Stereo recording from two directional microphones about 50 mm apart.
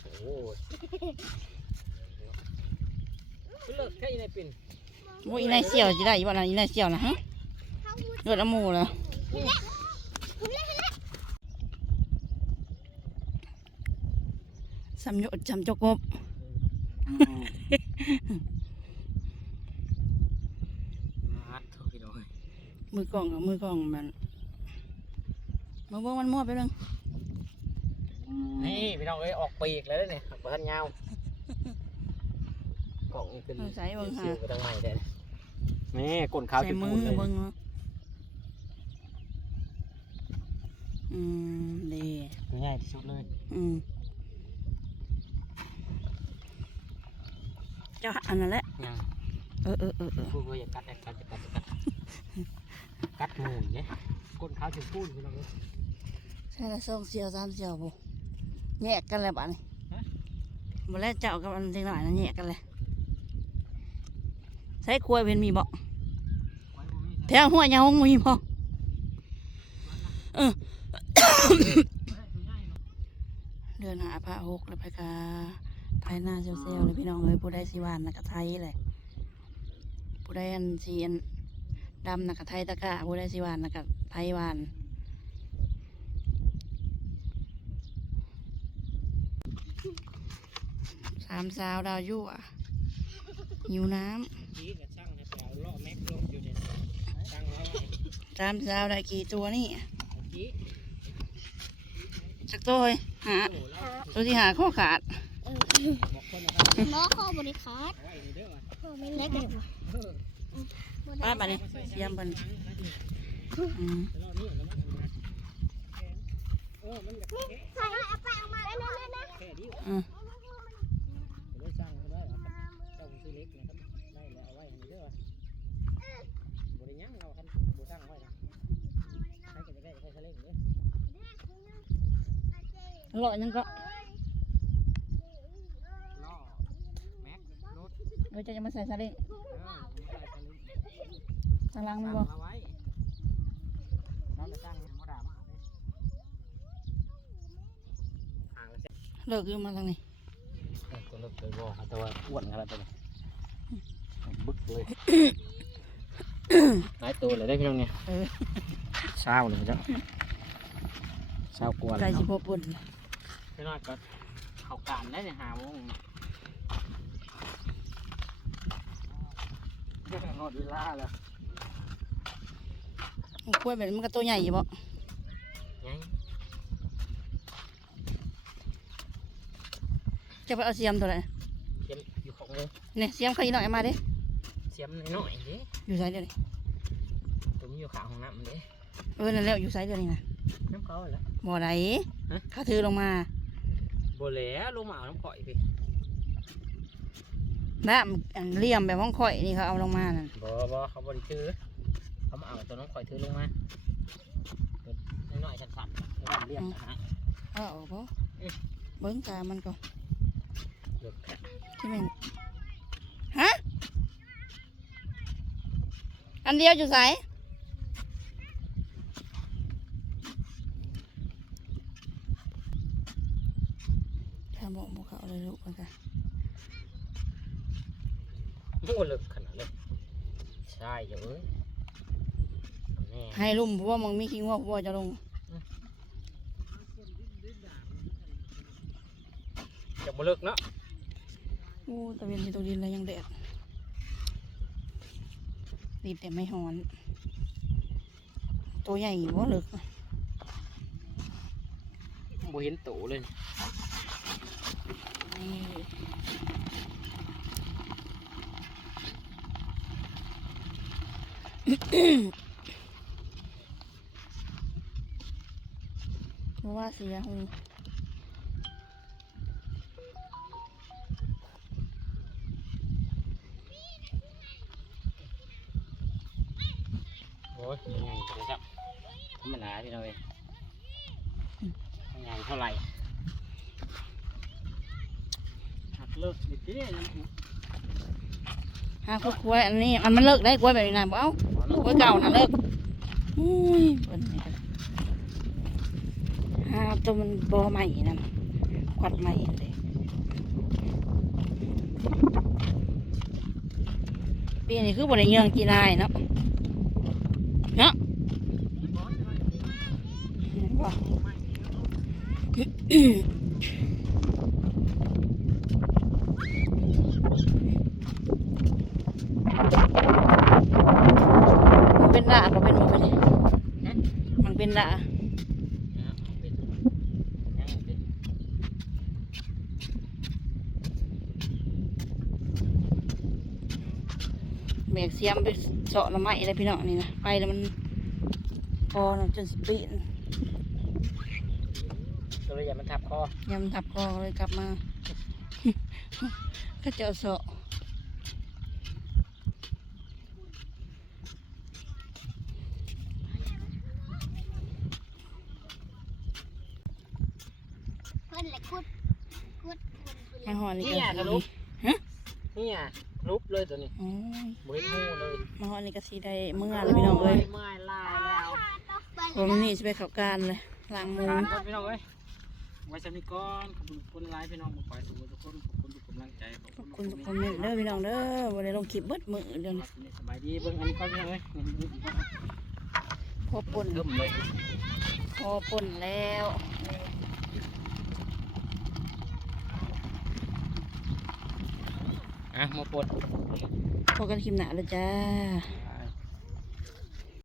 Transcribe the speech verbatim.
โอ้เลิกแค่ในปิ่นโอ้ยนายเสี่ยวจะได้บ้านนี้นายเสี่ยวนะฮะโดดละมูเลยสำยศสำจกบมือกล่องกับมือกล่องมันมือบ้องมันมั่วไปเลยนี่พี่น้องเอ้ยออกปีกแล้วเนี่ยเปิดเงากล่องขึ้นใส่บังหาไปทางใหม่เลยนี่กดขาวจุดมือบังอืมดีตัวใหญ่ที่สุดเลยอืมเจ้าอันนั้นแหละเออเออเออเออพูดว่าอย่ากัดอย่ากัดอย่ากัดอย่ากัดกัดหมูเนี่ยก้นขาวถึงพูดพี่น้องใช่ละสองเสียวสามเสียวบุแยกกันเลยบ้านี่มาแล้วเจ้ากับอันเล็กหน่อยนั่นแยกกันเลยใช้ครัวเป็นมีบ่แถวหัวยาวงมีบ่เออเดือนหาพระหกแล้วไปกาไทยหน้าเซลล์เลยพี่น้องเลยผู้ได้สีวานนักไทยเลยผู้ได้อันสีอันดำนักไทยตะกะผู้ได้สีวานนักไทยวานสามสาวดาวยั่วหิวน้ำสามสาวได้กี่ตัวนี่สักตัวเลยหาตัวที่หาข้อขาดหมอข้อบริขาดไม่เล็กเลยป้าบ้านนี้เสียมบันอร่อยนั่นก็เราจะจะมาใส่ซาเล้งซาลังมันบ่เลิกยืมมาทางนี้ตัวเลิกเลยบ่ตัวอ้วนอะไรตัวนี้บึกเลยหลายตัวเลยได้พี่น้องเนี่ยเศร้าเลยจ้ะเศร้ากวนใจสิบหกปุ่นพี่น้องก็เขาการได้เนี่ยหาโมงหดเวลาแล้วกล้วยแบบมันก็ตัวใหญ่อยู่บ่จะไปเอาเสียมตัวไหนเสียมอยู่ของเลยเนี่ยเสียมใครหน่อยมาดิเสียมหน่อยดิอยู่ไซด์เดียวนี่ตัวนี้อยู่ข้างห้องน้ำมันดิเออนั่นแล้วอยู่ไซด์เดียวนี่นะน้ำเขาเหรอบ่อไหนข้าถือลงมาบ่แหล่ลงมาเอาน้ำข่อยไปน้ำเลี่ยมแบบห้องข่อยนี่เขาเอาลงมานั่นบ่บ่เขาบริถือเขามาเอาตัวน้องข่อยถือลงมาตัวน้อยๆสั่นๆเลี่ยมนะเออบ่เบิ้งตามันก่อนที่มันฮะ อันเดียวอยู่ไสถ้าบอกบอกเขาเลยลูกกันค่ะโอ้ลึกขนาดเลยใช่เยอะให้ลุ่มเพราะว่ามันมีขี้งอกเพราะว่าจะลงจะบ่ลึกเนาะโอ้ตะเวนที่ตกดินแล้วยังแดดดีแต่ไม่ฮ้อนตัวใหญ่บ่ลึกบ่เห็นโตเลยเพราะว่าเสียหูโอ้ยยังไงจะจับมันหนาพี่น้อยยังไงเท่าไหร่หักเลิกดิพี่เนี่ยหักกล้วยอันนี้มันมันเลิกได้กล้วยแบบนี้นะบ่เอากล้วยเก่านะเลิกอุ้ยเป็นไงฮะตัวมันบอใหม่นะขวัดใหม่เลยปีนี้คือบริเยื่องกีฬาเนาะเนาะมันเป็นด่าก็เป็นมันเป็นมันเป็นด่าแบกเสียมไปเจาะละไม้อะไรพี่น้องนี่นะไปแล้วมันคอจนสปีนก็เลยอย่ามันทับคออย่ามันทับคอเลยกลับมาก็เจาะเสาะมาหอนี่กันฮะนี่อ่ะลุบเลยตัวนี้บริมูเลยมาหอนี่ก็สีได้เมื่อเลยพี่น้องเอ้ยเมื่อลายแล้วผมนี่จะไปขับการเลยล้างมือพี่น้องเอ้ยไว้สำนีก้อนขอบคุณคนไลฟ์พี่น้องขอบคุณทุกคนขอบคุณทุกกำลังใจขอบคุณทุกคนเด้อพี่น้องเด้อวันนี้ลงคลิปเบิดมือเดี๋ยวนี้สบายดีเบิ้งอันนี้ก้อนพี่น้องเอ้ยพอป่นเลยพอป่นแล้วอ่ะมาปลดพอกันคลิปหนาเลยจ้า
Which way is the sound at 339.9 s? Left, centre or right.
Centre.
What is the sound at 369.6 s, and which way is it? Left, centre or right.
Speech, left.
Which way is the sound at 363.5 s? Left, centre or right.
Centre.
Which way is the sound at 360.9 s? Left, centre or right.
Centre.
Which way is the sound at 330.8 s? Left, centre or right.
Centre.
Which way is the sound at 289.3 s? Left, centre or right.
Centre.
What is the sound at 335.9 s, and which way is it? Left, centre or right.
Speech, left.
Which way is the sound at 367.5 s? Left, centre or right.
Centre.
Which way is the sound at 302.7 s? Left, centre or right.
Centre.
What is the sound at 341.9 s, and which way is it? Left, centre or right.
Vehicle, centre.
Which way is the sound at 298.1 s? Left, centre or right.
Centre.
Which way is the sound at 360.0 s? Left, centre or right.
Centre.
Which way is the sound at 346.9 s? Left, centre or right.
Centre.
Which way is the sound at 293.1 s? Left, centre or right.
Centre.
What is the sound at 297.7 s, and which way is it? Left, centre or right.
Speech, centre.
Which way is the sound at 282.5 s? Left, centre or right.
Centre.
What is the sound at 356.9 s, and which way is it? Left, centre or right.
Clip-clop, centre.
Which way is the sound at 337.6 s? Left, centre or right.
Centre.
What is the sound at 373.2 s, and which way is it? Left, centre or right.
Speech, centre.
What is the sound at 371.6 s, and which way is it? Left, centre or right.
Speech, centre.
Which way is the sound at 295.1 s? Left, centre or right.
Centre.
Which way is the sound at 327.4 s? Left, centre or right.
Centre.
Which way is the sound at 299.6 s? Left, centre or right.
Centre.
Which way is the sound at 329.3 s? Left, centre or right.
Centre.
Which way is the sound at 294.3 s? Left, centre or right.
Centre.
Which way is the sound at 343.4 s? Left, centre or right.
Centre.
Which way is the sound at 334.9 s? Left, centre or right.
Centre.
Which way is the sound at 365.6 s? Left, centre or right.
Left.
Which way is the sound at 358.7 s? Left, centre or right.
Centre.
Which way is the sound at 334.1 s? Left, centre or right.
Centre.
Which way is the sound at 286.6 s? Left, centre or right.
Centre.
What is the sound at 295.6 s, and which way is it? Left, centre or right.
Clip-clop, centre.